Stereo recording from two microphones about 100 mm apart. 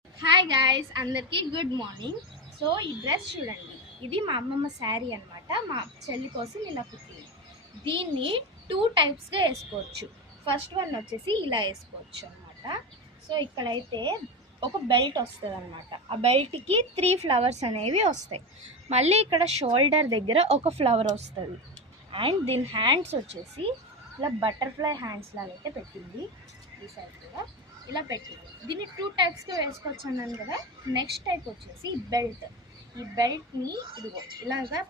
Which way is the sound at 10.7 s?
50° right (ahead or behind).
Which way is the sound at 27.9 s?
40° right (ahead or behind).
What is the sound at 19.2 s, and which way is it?
A woman's voice, 70° right (ahead or behind).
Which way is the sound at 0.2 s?
50° right (ahead or behind).